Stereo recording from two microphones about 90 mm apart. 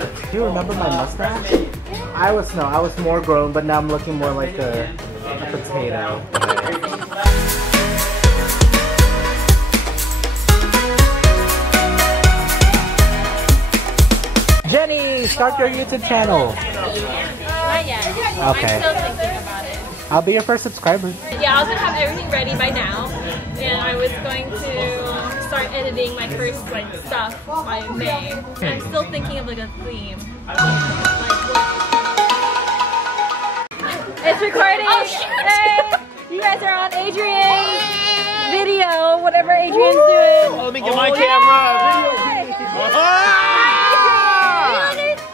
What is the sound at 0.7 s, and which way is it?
Speech, 25° right (ahead or behind).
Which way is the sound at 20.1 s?
25° right (ahead or behind).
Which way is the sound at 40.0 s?
25° right (ahead or behind).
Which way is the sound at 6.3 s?
Centre (ahead or behind).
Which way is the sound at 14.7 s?
25° right (ahead or behind).